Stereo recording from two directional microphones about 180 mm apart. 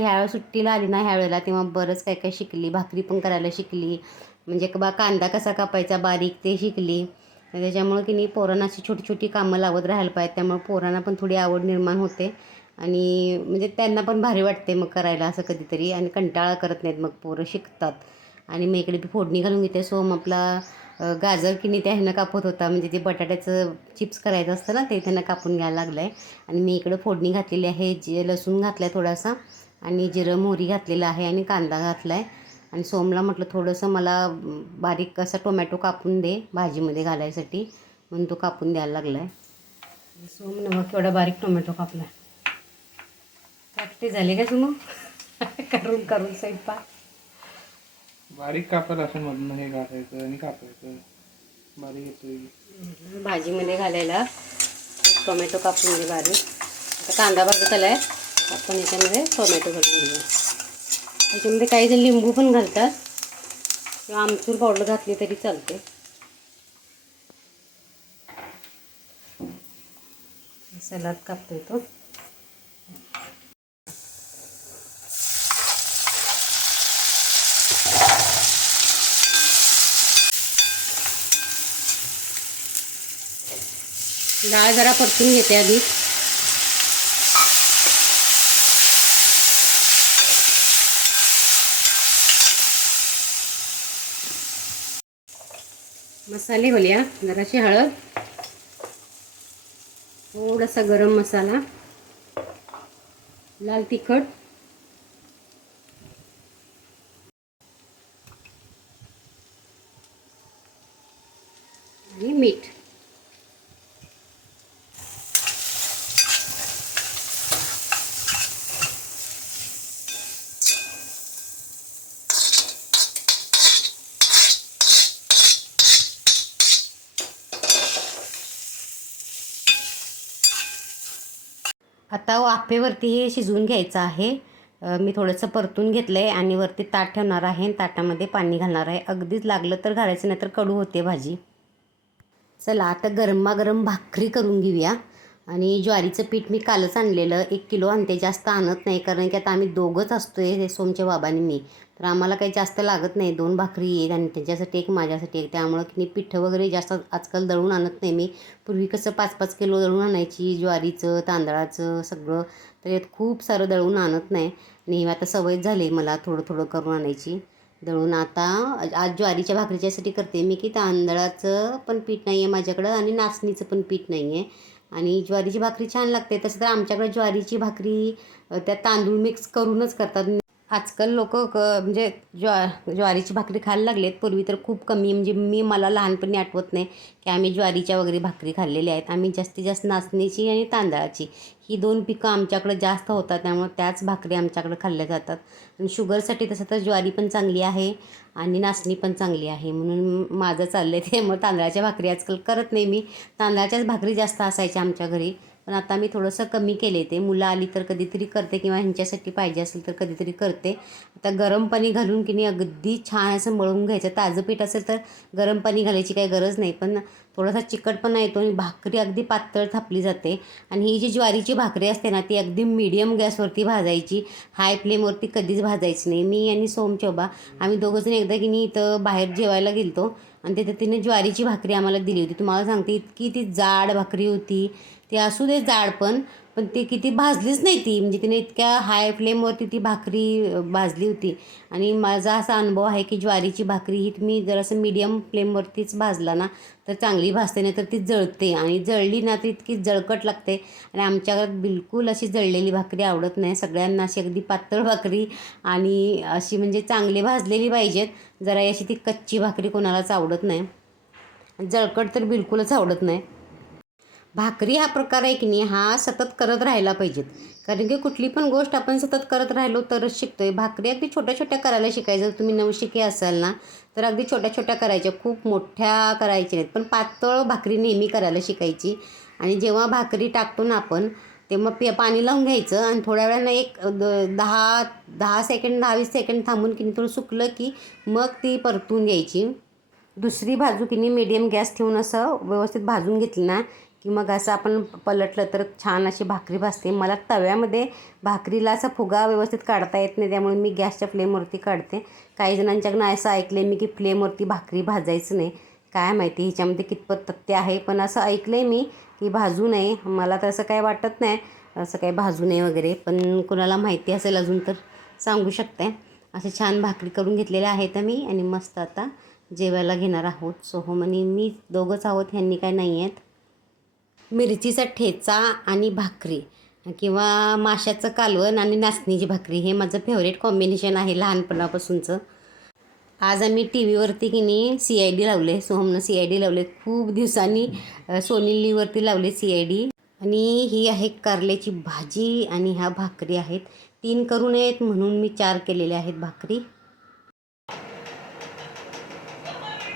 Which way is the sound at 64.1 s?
5° right (ahead or behind).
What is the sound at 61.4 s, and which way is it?
Stir, 5° right (ahead or behind).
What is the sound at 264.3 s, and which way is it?
Speech, 25° right (ahead or behind).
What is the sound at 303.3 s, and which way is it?
A woman's voice, 15° right (ahead or behind).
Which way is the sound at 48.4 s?
30° right (ahead or behind).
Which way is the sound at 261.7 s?
25° right (ahead or behind).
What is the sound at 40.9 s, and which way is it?
A woman's voice, 5° right (ahead or behind).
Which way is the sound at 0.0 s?
20° right (ahead or behind).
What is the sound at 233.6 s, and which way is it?
A woman's voice, 25° right (ahead or behind).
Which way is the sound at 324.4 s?
25° right (ahead or behind).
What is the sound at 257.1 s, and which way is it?
Speech, 25° right (ahead or behind).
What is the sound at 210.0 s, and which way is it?
A woman's voice, 25° right (ahead or behind).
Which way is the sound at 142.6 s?
25° right (ahead or behind).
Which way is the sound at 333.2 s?
30° right (ahead or behind).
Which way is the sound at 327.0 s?
25° right (ahead or behind).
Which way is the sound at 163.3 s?
25° right (ahead or behind).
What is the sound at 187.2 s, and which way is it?
A woman's voice, 25° right (ahead or behind).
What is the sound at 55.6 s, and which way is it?
Stir, 5° right (ahead or behind).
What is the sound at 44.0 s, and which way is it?
A woman's voice, 10° right (ahead or behind).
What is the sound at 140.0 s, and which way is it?
Speech, 15° right (ahead or behind).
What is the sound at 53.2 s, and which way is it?
Stir, centre (ahead or behind).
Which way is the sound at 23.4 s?
25° right (ahead or behind).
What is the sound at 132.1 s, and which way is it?
Speech, 15° right (ahead or behind).